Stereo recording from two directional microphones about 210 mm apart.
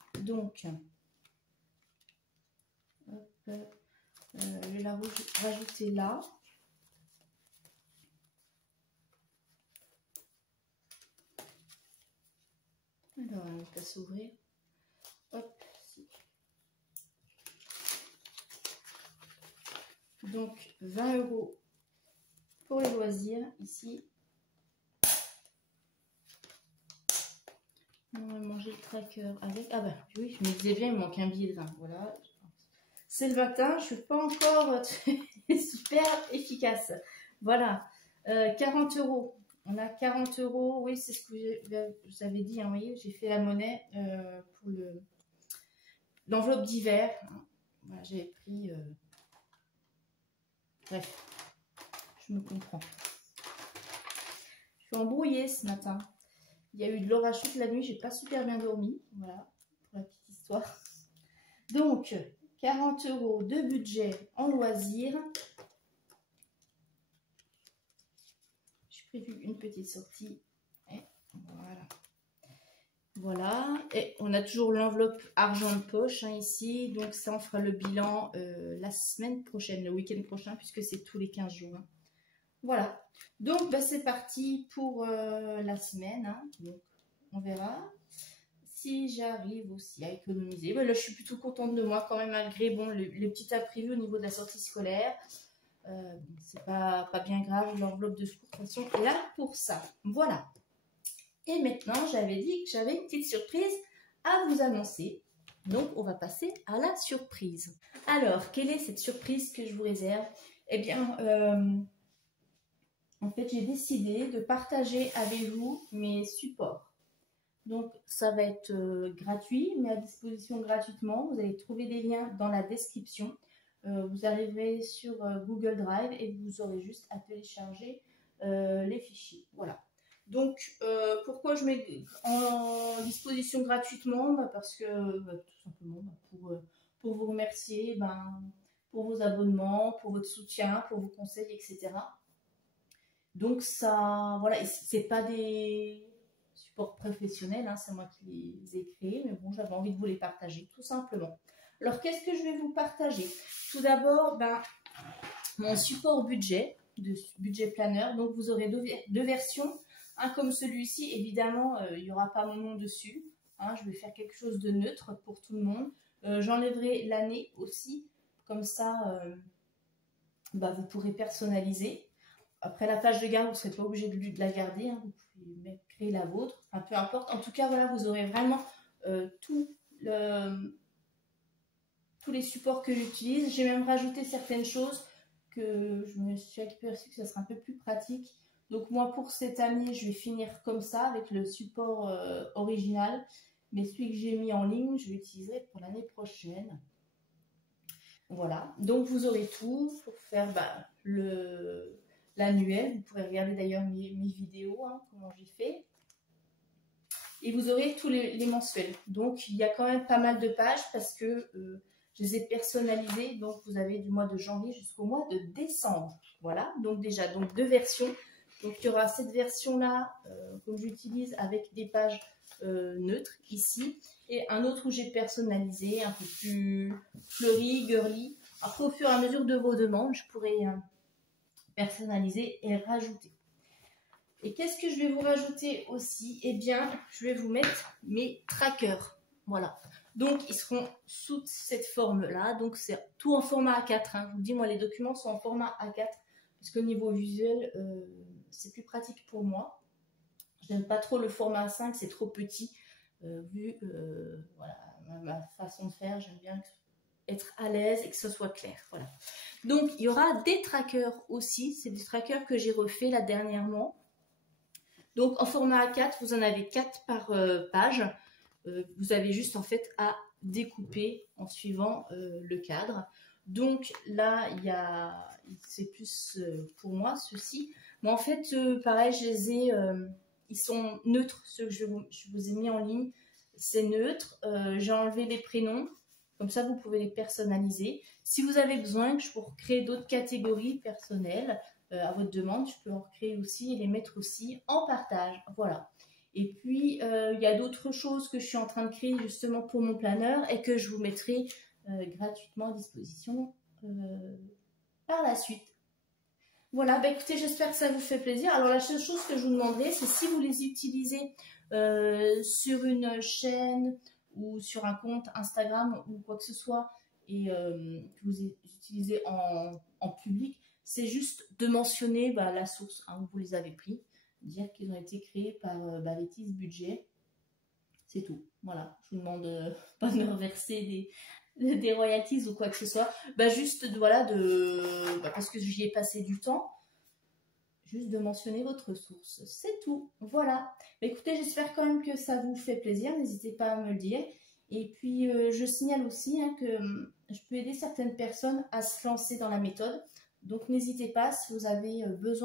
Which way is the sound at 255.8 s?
40° left (ahead or behind).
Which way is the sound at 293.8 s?
40° left (ahead or behind).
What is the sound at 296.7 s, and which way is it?
Speech, 40° left (ahead or behind).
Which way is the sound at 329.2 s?
35° left (ahead or behind).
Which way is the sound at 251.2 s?
40° left (ahead or behind).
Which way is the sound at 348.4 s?
40° left (ahead or behind).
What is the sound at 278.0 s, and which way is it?
A woman's voice, 40° left (ahead or behind).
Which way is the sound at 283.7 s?
40° left (ahead or behind).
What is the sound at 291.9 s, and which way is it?
Speech, 40° left (ahead or behind).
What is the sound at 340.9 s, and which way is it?
Speech, 35° left (ahead or behind).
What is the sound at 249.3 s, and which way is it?
Speech, 45° left (ahead or behind).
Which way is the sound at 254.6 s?
40° left (ahead or behind).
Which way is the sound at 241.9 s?
40° left (ahead or behind).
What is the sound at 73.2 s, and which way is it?
Speech, 40° left (ahead or behind).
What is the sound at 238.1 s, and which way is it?
Speech, 40° left (ahead or behind).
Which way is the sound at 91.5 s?
45° left (ahead or behind).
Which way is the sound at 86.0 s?
40° left (ahead or behind).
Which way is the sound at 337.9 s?
40° left (ahead or behind).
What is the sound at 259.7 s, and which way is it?
A woman's voice, 45° left (ahead or behind).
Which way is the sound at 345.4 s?
35° left (ahead or behind).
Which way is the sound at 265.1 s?
40° left (ahead or behind).